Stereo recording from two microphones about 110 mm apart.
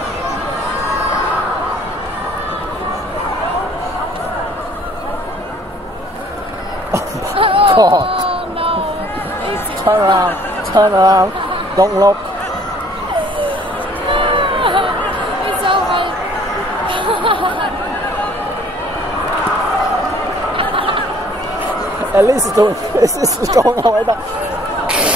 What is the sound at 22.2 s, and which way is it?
Speech, 30° right (ahead or behind).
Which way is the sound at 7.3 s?
55° right (ahead or behind).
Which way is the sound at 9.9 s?
40° right (ahead or behind).